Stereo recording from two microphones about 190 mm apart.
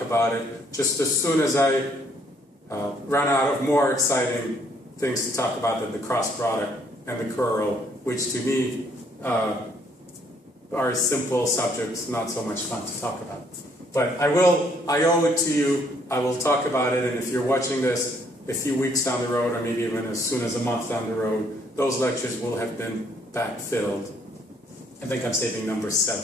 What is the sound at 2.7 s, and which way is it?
A man's voice, 15° left (ahead or behind).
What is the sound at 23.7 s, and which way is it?
A man's voice, 15° left (ahead or behind).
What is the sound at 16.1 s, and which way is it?
A man's voice, 15° left (ahead or behind).